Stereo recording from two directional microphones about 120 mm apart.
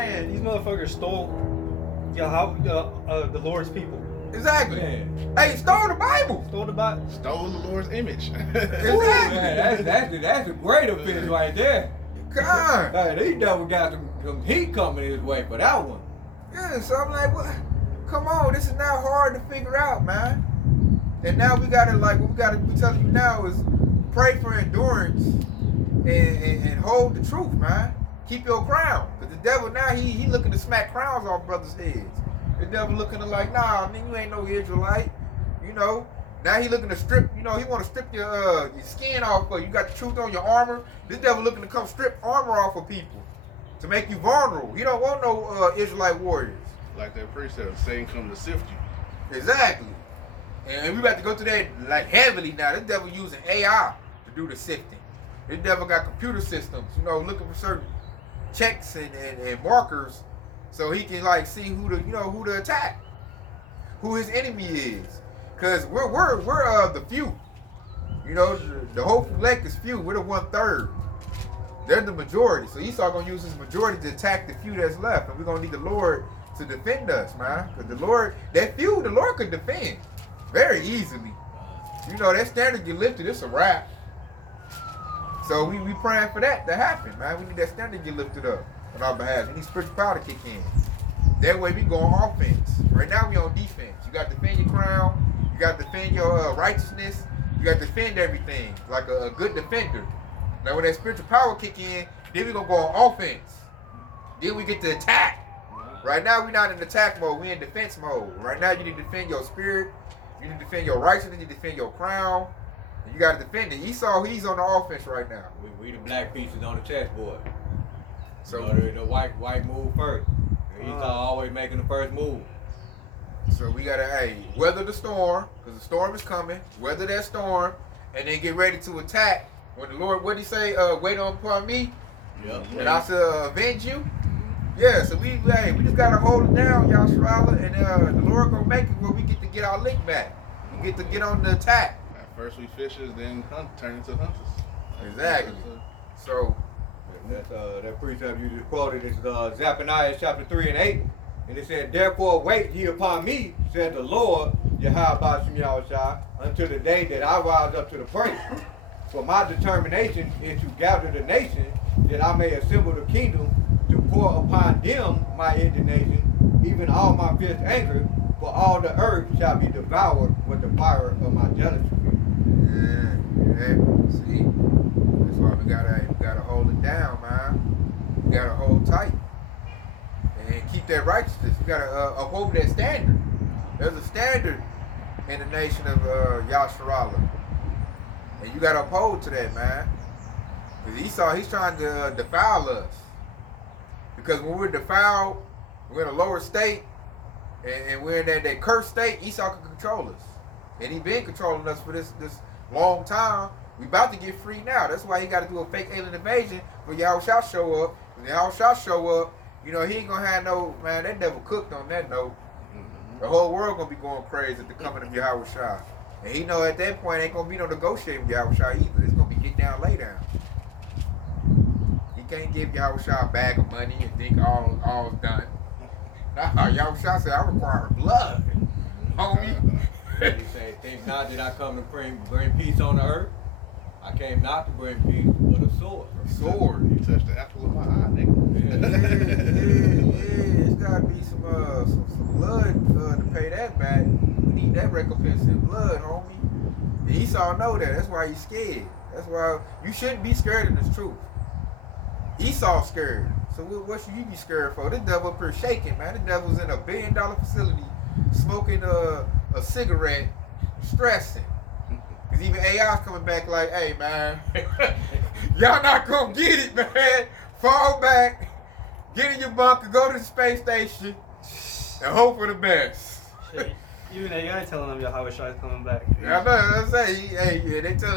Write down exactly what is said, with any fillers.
Man, these motherfuckers stole your house, uh, uh, the Lord's people. Exactly. Man. Hey, stole the Bible. Stole the Bible. Stole the Lord's image. Exactly. Man, that's, that's, that's a great offense right there. God. Hey, these devil got some, some heat coming his way for that one. Yeah, so I'm like, what? Come on, this is not hard to figure out, man. And now we gotta, like, what we gotta be telling you now is pray for endurance and, and, and hold the truth, man. Keep your crown. Because the devil now, he, he looking to smack crowns off brothers' heads. The devil looking to like, nah, nigga, you ain't no Israelite. You know, now he looking to strip, you know, he want to strip your uh, your skin off of you. You got the truth on your armor. This devil looking to come strip armor off of people to make you vulnerable. He don't want no uh, Israelite warriors. Like that priest said, Satan come to sift you. Exactly. And we about to go to that like heavily now. This devil using A I to do the sifting. This devil got computer systems, you know, looking for certain checks and, and, and markers so he can like see who to, you know, who to attack, who his enemy is. Cause we're we're we're uh the few, you know, the, the hopeful elect is few. We're the one third. They're the majority. So Esau gonna use his majority to attack the few that's left, and we're gonna need the Lord to defend us, man. Cause the Lord, that few, the Lord could defend very easily. You know, that standard get lifted, it's a wrap. So we we praying for that to happen, man. We need that standard get lifted up on our behalf. We need spiritual power to kick in. That way we go on offense. Right now we on defense. You got to defend your crown. You got to defend your uh, righteousness. You got to defend everything like a, a good defender. Now when that spiritual power kick in, then we gonna go on offense. Then we get to attack. Right now we not in attack mode. We in defense mode. Right now you need to defend your spirit. You need to defend your righteousness. You need to defend your crown. And you got to defend it. Esau, he's on the offense right now. We, we the black pieces on the chessboard. So you know, the, the white white move first. Esau uh, always making the first move. So we gotta, hey, weather the storm, because the storm is coming. Weather that storm, and then get ready to attack. When the Lord, what did he say? Uh, wait on upon me, yep, and I shall avenge you. Yeah, so we, hey, we just gotta hold it down, y'all, Shrala, and uh, the Lord gonna make it where we get to get our lick back. We get to get on the attack. At first we fishers, then hunt, turn into hunters. Exactly. So. That's, uh, that precept you just quoted is uh, Zephaniah chapter three and eight. And it said, therefore wait ye upon me, said the Lord, Yahweh Shem Yahushua, until the day that I rise up to the prey. For my determination is to gather the nation, that I may assemble the kingdom, to pour upon them my indignation, even all my fierce anger, for all the earth shall be devoured with the fire of my jealousy. Yeah, yeah, see? That's why we gotta, we gotta hold it down, man. We gotta hold tight and keep that righteousness. We gotta uh, uphold that standard. There's a standard in the nation of uh, Yasharala, and you gotta uphold to that, man. Because Esau, he's trying to uh, defile us. Because when we're defiled, we're in a lower state, and, and we're in that, that cursed state. Esau can control us, and he's been controlling us for this this long time. We about to get free now. That's why he got to do a fake alien invasion for Yahushua show up. When Yahushua show up, you know, he ain't going to have no, man, that devil cooked on that note. Mm-hmm. The whole world going to be going crazy at the coming of Yahushua. And he know at that point ain't going to be no negotiating with Yahushua either. It's going to be get down, lay down. He can't give Yahushua a bag of money and think all all's done. Nah, Yahushua said, I require blood. Homie. He said, think not that I come to bring, bring peace on the earth. I came not to bring peace, but a sword. A sword. You touched the apple of my eye, nigga. Yeah, yeah, yeah. It's gotta be some uh some, some blood uh, to pay that back. We need that recompense in blood, homie. And Esau know that. That's why he's scared. That's why you shouldn't be scared of this truth. Esau's scared. So what, what should you be scared for? This devil up here shaking, man. The devil's in a billion dollar facility, smoking a, a cigarette, stressing. Because even A I's coming back like, hey, man, y'all not going to get it, man. Fall back, get in your bunker, go to the space station, and hope for the best. Shit. Even A I telling them Yahushua is coming back. Yeah, I know, I say, hey, yeah, they tell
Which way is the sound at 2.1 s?
25° left (ahead or behind).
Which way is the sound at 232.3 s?
50° right (ahead or behind).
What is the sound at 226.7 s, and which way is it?
Speech, 30° right (ahead or behind).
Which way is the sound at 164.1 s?
50° right (ahead or behind).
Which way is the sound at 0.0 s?
25° right (ahead or behind).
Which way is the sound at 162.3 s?
55° right (ahead or behind).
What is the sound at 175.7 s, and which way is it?
Speech, 30° right (ahead or behind).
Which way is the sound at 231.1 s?
55° right (ahead or behind).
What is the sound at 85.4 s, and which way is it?
Speech, 25° right (ahead or behind).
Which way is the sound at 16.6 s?
25° right (ahead or behind).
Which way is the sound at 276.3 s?
25° right (ahead or behind).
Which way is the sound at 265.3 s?
25° right (ahead or behind).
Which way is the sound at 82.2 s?
25° right (ahead or behind).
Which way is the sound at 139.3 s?
30° right (ahead or behind).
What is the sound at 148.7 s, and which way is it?
A man's voice, 45° right (ahead or behind).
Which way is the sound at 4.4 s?
25° right (ahead or behind).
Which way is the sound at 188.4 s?
25° right (ahead or behind).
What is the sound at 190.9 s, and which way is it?
Speech, 30° right (ahead or behind).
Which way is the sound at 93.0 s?
25° right (ahead or behind).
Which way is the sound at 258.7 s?
30° right (ahead or behind).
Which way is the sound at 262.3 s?
25° right (ahead or behind).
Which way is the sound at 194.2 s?
30° right (ahead or behind).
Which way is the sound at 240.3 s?
25° right (ahead or behind).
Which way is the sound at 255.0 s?
25° right (ahead or behind).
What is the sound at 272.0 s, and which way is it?
A man's voice, 25° right (ahead or behind).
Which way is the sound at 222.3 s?
30° right (ahead or behind).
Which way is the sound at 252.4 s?
25° right (ahead or behind).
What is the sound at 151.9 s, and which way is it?
A man's voice, 45° right (ahead or behind).